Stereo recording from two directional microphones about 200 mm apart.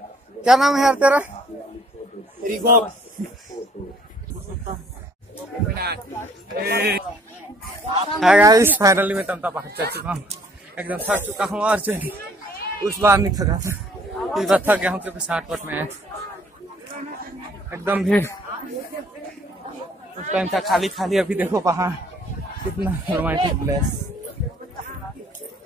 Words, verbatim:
क्या नाम है यार तेरा? रिगो। हाय गाइस, फाइनली मैं तमता पहुंच चुका हूँ। एकदम थक चुका हूँ और जो उस बार नहीं थका था, इस बार थक गया हूँ क्योंकि साठ वट में है। एकदम भीड़, उस टाइम था खाली खाली। अभी देखो पहाड़ कितना रोमांटिक प्लेस।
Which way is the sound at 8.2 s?
5° right (ahead or behind).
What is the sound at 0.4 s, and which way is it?
Speech, centre (ahead or behind).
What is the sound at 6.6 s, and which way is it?
Speech, 50° right (ahead or behind).